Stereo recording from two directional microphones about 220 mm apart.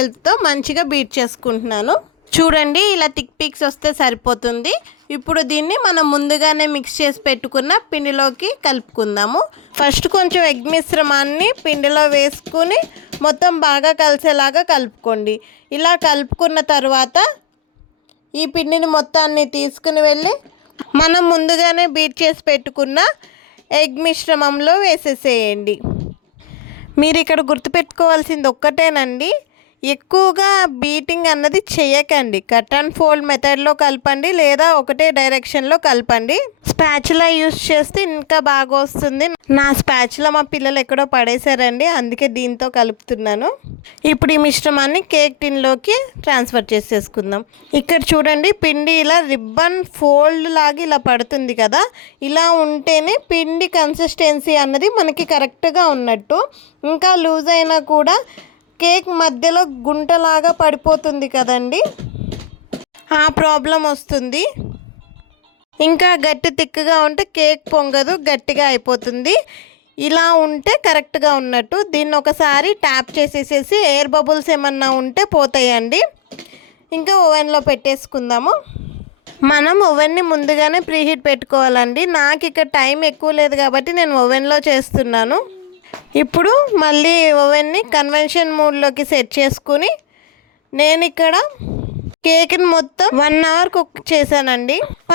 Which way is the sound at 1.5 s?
35° left (ahead or behind).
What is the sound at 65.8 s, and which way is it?
A woman's voice, 50° left (ahead or behind).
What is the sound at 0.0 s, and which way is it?
A woman's voice, 40° left (ahead or behind).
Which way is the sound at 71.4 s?
45° left (ahead or behind).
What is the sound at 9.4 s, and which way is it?
A woman's voice, 40° left (ahead or behind).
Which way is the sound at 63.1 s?
50° left (ahead or behind).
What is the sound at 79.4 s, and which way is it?
A woman's voice, 50° left (ahead or behind).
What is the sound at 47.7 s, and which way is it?
A woman's voice, 45° left (ahead or behind).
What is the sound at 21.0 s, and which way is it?
Speech, 45° left (ahead or behind).